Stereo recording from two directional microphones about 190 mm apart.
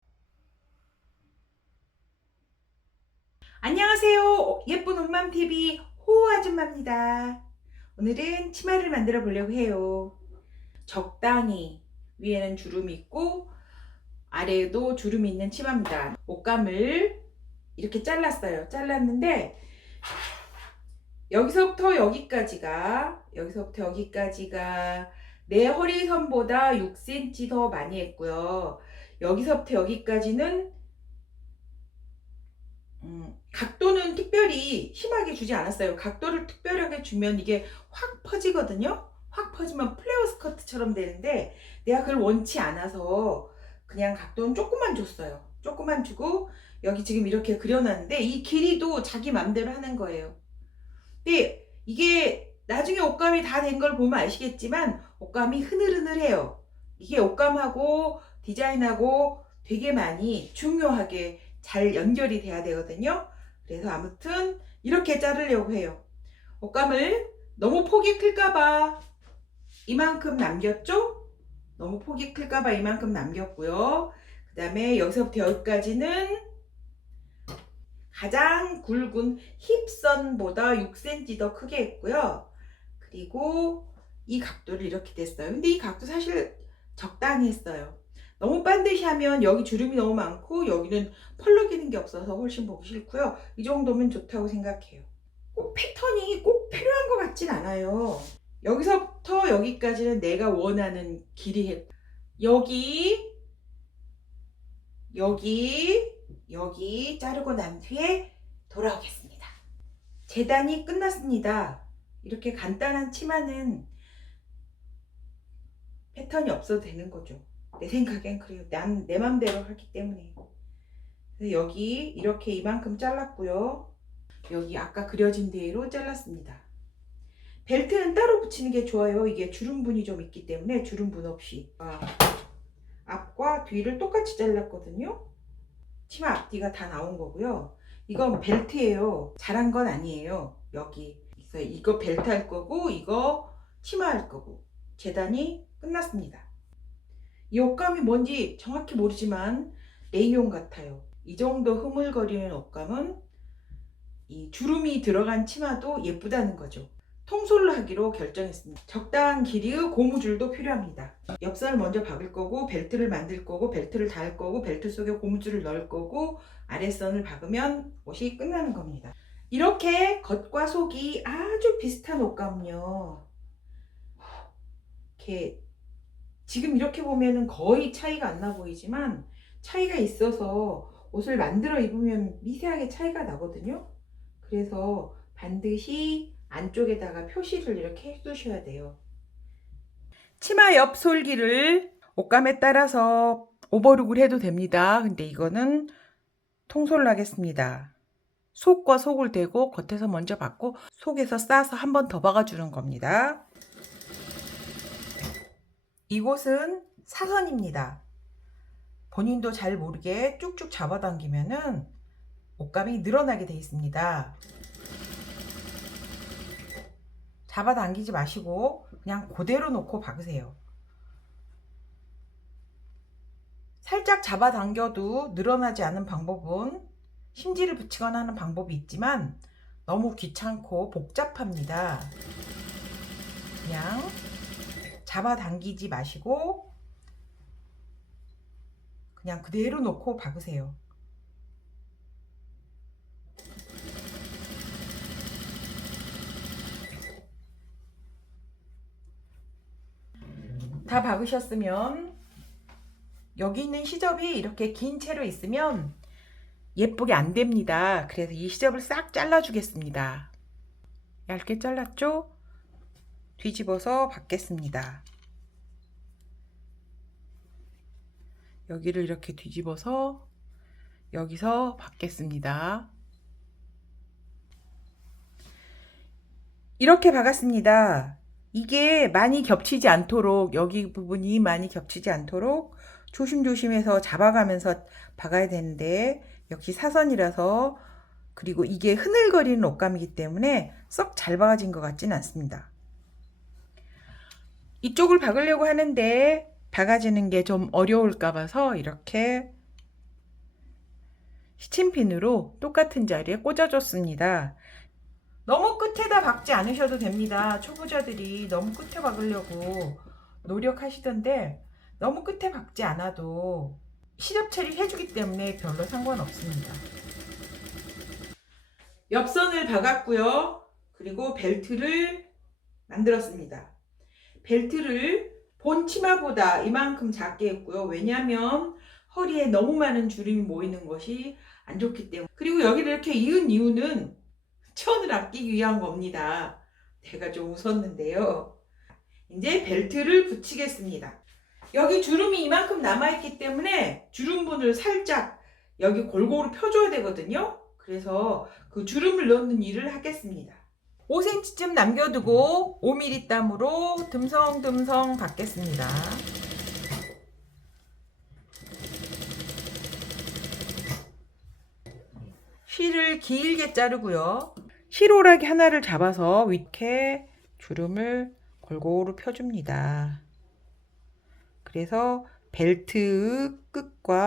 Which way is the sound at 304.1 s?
10° left (ahead or behind).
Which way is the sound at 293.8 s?
5° left (ahead or behind).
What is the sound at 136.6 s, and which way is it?
Speech, 5° right (ahead or behind).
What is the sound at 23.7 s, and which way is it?
A woman's voice, centre (ahead or behind).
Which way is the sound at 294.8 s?
Centre (ahead or behind).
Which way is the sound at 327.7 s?
5° right (ahead or behind).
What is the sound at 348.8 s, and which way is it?
Speech, centre (ahead or behind).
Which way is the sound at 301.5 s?
5° left (ahead or behind).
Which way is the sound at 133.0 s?
Centre (ahead or behind).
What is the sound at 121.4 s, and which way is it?
Speech, 5° right (ahead or behind).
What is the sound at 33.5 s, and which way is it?
A woman's voice, 5° right (ahead or behind).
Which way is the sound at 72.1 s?
10° left (ahead or behind).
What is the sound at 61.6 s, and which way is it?
A woman's voice, centre (ahead or behind).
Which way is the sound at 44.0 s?
5° right (ahead or behind).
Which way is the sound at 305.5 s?
15° left (ahead or behind).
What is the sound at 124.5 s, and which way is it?
Speech, 10° left (ahead or behind).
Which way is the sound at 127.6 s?
Centre (ahead or behind).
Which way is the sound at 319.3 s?
Centre (ahead or behind).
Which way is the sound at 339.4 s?
5° right (ahead or behind).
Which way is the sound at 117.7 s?
Centre (ahead or behind).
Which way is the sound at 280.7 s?
10° left (ahead or behind).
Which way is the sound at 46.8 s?
5° right (ahead or behind).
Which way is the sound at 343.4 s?
5° right (ahead or behind).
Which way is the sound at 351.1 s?
20° left (ahead or behind).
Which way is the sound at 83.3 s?
Centre (ahead or behind).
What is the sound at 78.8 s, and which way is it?
Speech, 5° right (ahead or behind).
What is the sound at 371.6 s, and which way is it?
Speech, 5° left (ahead or behind).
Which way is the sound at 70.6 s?
10° left (ahead or behind).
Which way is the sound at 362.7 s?
15° left (ahead or behind).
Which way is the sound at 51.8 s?
Centre (ahead or behind).